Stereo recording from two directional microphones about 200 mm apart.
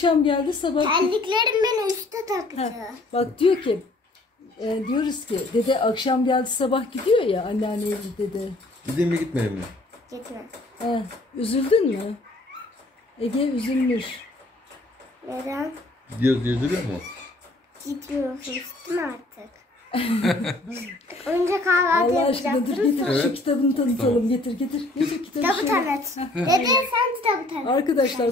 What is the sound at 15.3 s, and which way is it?
A child's voice, 15° right (ahead or behind).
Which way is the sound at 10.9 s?
30° left (ahead or behind).